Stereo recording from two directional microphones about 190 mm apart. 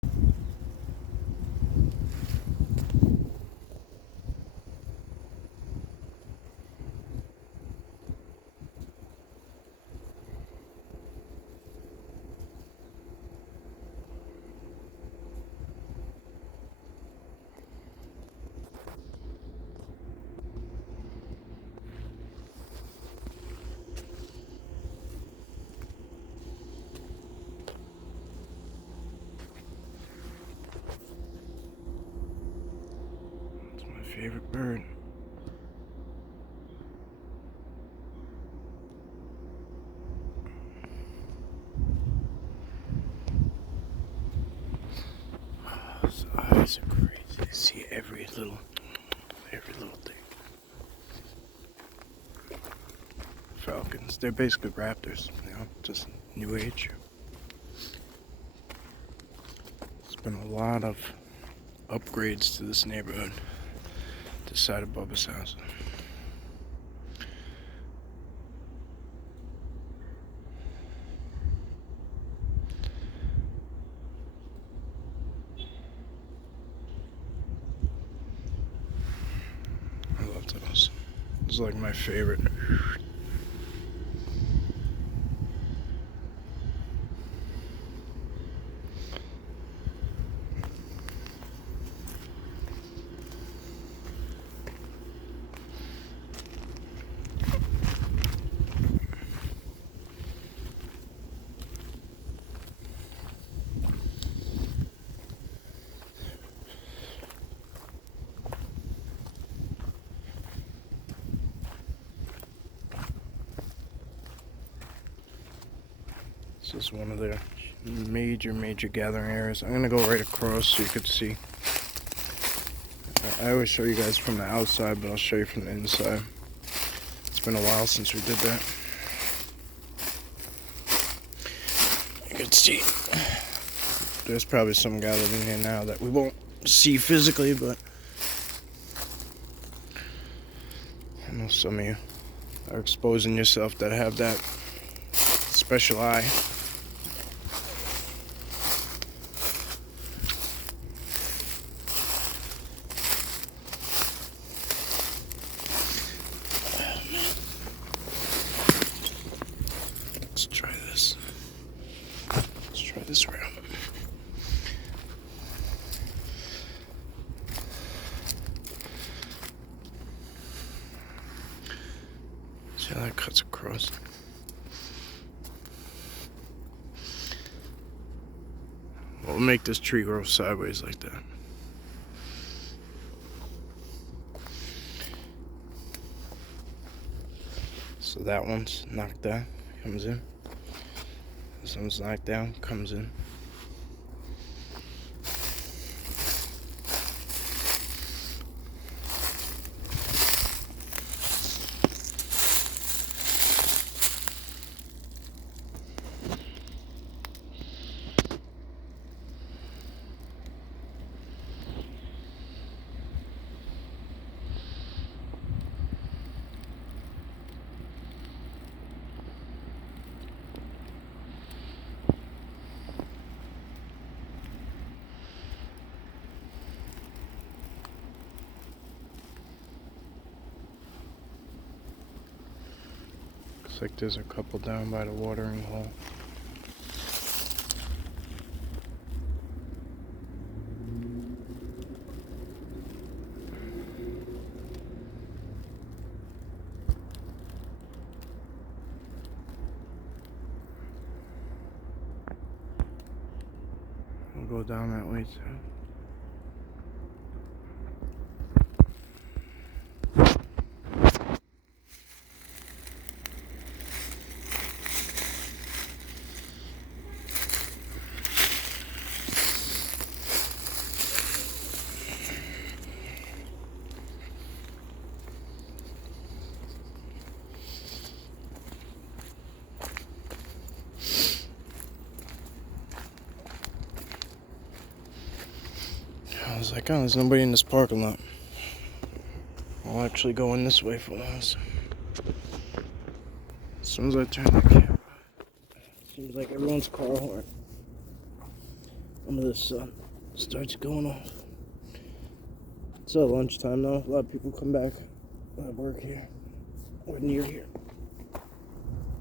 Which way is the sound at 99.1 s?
5° left (ahead or behind).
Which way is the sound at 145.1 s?
Centre (ahead or behind).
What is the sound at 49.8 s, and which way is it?
Whispering, 20° left (ahead or behind).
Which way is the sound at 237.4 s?
15° right (ahead or behind).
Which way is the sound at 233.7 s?
Centre (ahead or behind).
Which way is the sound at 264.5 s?
5° left (ahead or behind).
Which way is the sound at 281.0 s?
20° left (ahead or behind).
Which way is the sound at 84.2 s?
25° left (ahead or behind).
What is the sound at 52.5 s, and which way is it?
Walk, centre (ahead or behind).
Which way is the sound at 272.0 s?
25° left (ahead or behind).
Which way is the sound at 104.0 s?
30° left (ahead or behind).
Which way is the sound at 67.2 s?
5° left (ahead or behind).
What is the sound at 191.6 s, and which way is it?
Speech, centre (ahead or behind).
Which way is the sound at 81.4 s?
5° left (ahead or behind).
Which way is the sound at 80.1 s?
5° left (ahead or behind).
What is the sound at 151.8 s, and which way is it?
Crushing, 10° right (ahead or behind).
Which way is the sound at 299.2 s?
10° left (ahead or behind).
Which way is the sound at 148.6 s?
15° right (ahead or behind).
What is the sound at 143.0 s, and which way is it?
Speech, 20° left (ahead or behind).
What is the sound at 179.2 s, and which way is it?
Speech, centre (ahead or behind).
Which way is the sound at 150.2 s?
5° right (ahead or behind).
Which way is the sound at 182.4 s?
20° left (ahead or behind).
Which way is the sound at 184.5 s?
10° left (ahead or behind).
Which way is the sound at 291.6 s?
15° left (ahead or behind).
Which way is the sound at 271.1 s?
Centre (ahead or behind).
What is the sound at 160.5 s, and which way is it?
Whispering, 30° left (ahead or behind).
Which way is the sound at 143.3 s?
5° left (ahead or behind).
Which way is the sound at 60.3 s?
15° left (ahead or behind).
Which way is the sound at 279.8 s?
10° right (ahead or behind).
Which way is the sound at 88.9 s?
10° right (ahead or behind).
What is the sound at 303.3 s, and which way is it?
Speech, 15° left (ahead or behind).